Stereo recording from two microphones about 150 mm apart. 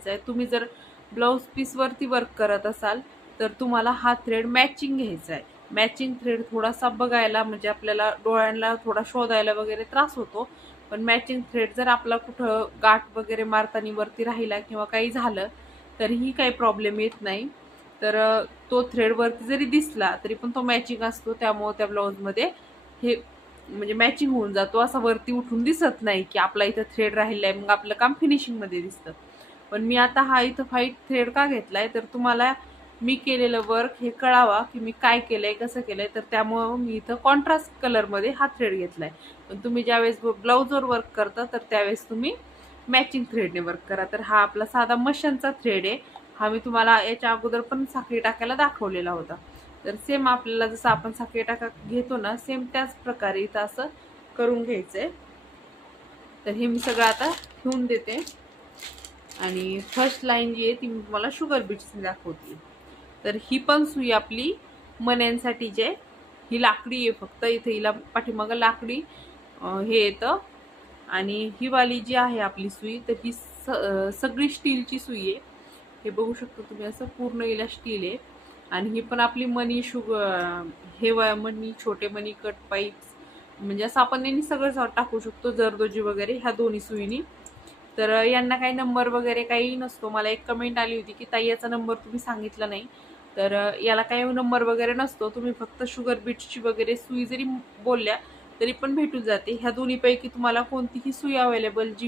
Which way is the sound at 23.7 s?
15° right (ahead or behind).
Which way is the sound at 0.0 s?
10° right (ahead or behind).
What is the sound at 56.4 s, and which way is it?
A woman's voice, 5° right (ahead or behind).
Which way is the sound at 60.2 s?
25° right (ahead or behind).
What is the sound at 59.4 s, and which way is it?
Speech, 45° right (ahead or behind).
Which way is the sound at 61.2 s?
15° right (ahead or behind).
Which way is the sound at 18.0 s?
15° right (ahead or behind).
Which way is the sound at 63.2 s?
5° right (ahead or behind).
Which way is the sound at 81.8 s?
10° right (ahead or behind).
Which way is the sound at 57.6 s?
15° right (ahead or behind).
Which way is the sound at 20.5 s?
5° right (ahead or behind).